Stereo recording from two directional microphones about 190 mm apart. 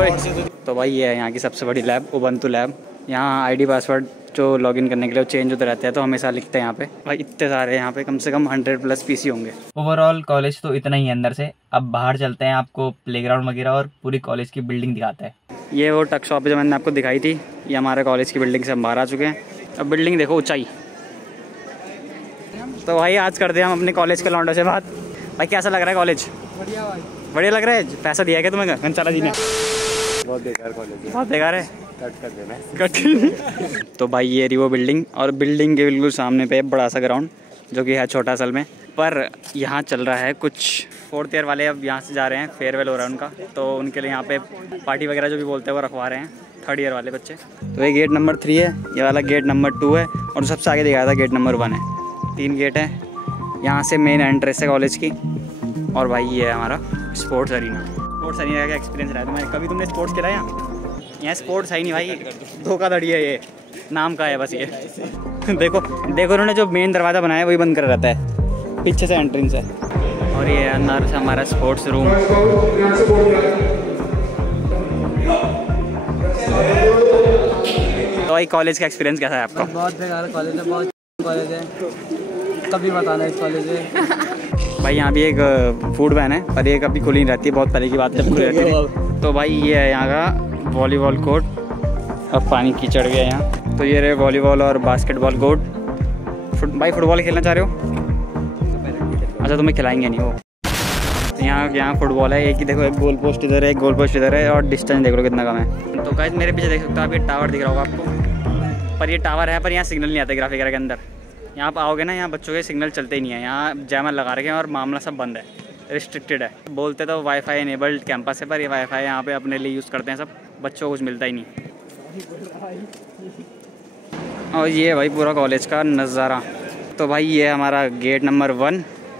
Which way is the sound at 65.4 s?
5° left (ahead or behind).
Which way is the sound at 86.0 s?
25° left (ahead or behind).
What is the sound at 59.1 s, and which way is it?
Speech, 15° right (ahead or behind).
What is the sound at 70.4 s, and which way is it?
Speech, 5° left (ahead or behind).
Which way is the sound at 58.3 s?
Centre (ahead or behind).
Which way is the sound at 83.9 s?
20° right (ahead or behind).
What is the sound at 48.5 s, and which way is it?
Speech, 30° left (ahead or behind).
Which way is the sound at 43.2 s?
10° left (ahead or behind).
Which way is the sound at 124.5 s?
5° left (ahead or behind).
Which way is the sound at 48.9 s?
10° left (ahead or behind).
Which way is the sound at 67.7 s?
25° left (ahead or behind).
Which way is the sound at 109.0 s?
5° left (ahead or behind).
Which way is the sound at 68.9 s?
35° left (ahead or behind).